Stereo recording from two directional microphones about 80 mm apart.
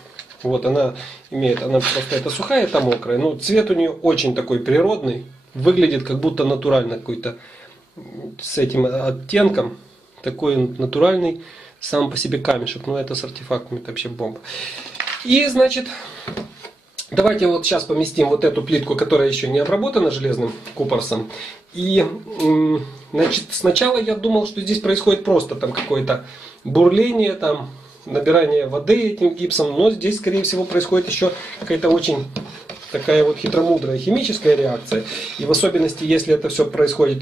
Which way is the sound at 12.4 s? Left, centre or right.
Centre.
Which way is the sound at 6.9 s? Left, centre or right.
Centre.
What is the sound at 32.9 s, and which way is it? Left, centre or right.
Speech, centre.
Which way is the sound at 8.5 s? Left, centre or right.
Left.